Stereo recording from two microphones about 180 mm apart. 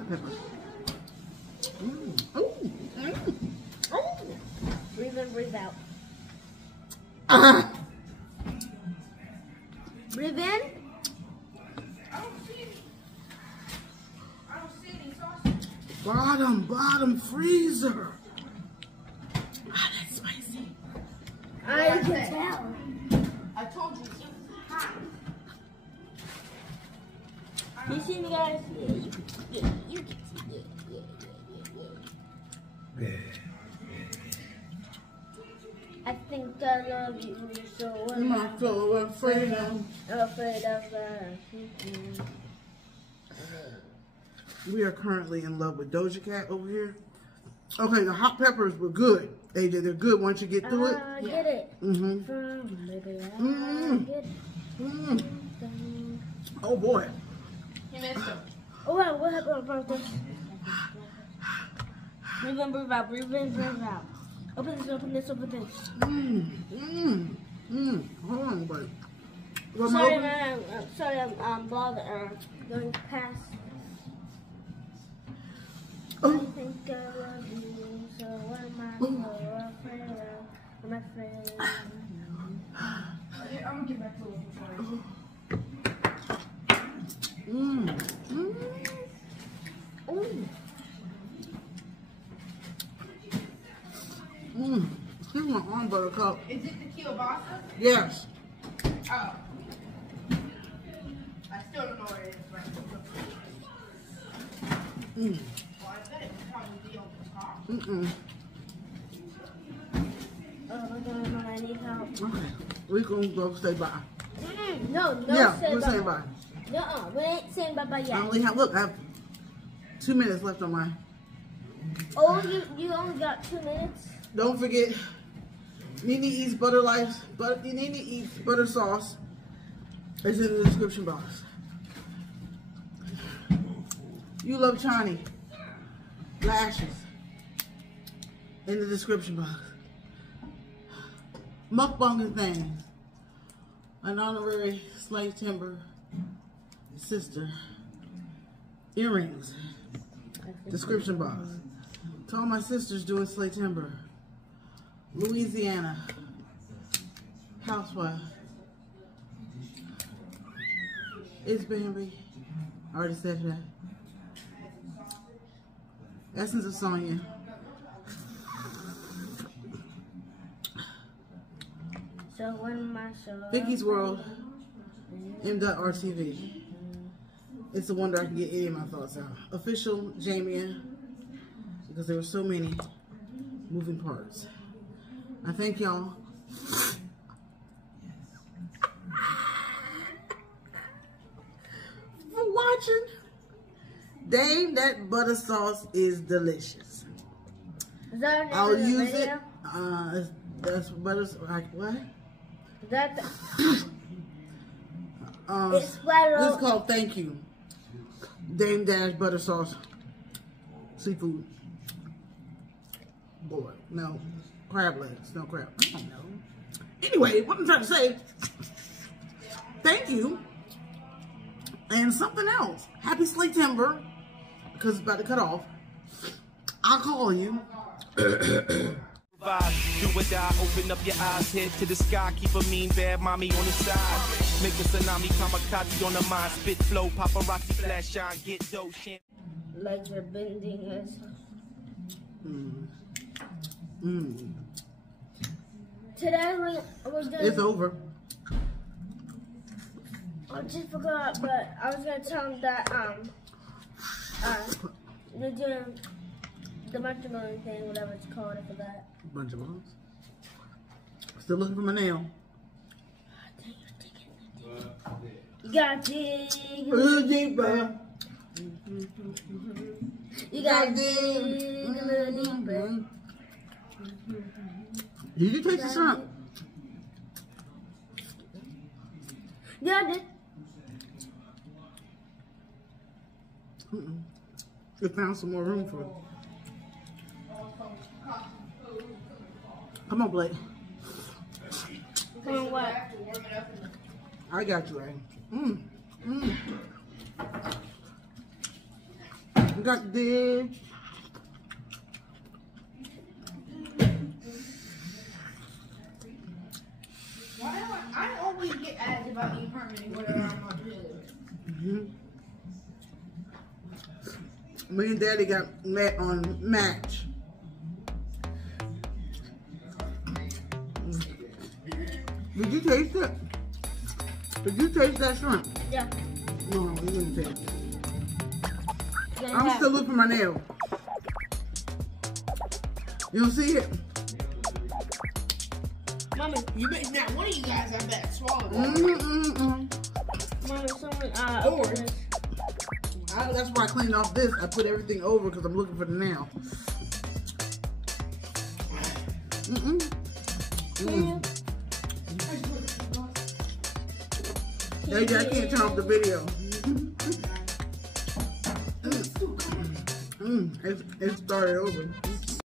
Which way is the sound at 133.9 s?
15° right (ahead or behind).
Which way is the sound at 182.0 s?
25° right (ahead or behind).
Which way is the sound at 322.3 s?
Centre (ahead or behind).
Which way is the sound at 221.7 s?
20° right (ahead or behind).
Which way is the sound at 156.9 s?
15° right (ahead or behind).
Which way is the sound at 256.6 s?
5° left (ahead or behind).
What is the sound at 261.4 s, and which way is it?
Music, 25° right (ahead or behind).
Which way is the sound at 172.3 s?
5° left (ahead or behind).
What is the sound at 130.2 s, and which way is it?
A man's voice, 25° right (ahead or behind).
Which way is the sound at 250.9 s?
Centre (ahead or behind).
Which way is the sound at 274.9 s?
25° right (ahead or behind).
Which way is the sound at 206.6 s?
25° right (ahead or behind).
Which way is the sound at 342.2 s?
Centre (ahead or behind).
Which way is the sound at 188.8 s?
20° right (ahead or behind).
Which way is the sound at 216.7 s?
20° right (ahead or behind).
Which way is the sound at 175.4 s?
25° right (ahead or behind).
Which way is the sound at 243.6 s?
25° right (ahead or behind).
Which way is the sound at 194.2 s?
20° right (ahead or behind).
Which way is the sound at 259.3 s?
25° right (ahead or behind).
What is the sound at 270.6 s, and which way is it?
Music, 30° right (ahead or behind).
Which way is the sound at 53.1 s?
20° right (ahead or behind).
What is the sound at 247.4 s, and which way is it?
Burping, 25° right (ahead or behind).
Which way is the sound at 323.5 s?
Centre (ahead or behind).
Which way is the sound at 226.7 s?
25° right (ahead or behind).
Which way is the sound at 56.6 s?
20° right (ahead or behind).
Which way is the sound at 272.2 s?
25° right (ahead or behind).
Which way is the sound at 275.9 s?
20° right (ahead or behind).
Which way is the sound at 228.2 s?
20° right (ahead or behind).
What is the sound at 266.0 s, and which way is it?
Music, 20° right (ahead or behind).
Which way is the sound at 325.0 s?
20° right (ahead or behind).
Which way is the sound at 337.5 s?
Centre (ahead or behind).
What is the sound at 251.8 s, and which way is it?
A woman's voice, 10° left (ahead or behind).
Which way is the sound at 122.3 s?
10° left (ahead or behind).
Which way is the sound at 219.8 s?
20° right (ahead or behind).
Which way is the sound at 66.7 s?
25° right (ahead or behind).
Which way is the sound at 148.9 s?
25° right (ahead or behind).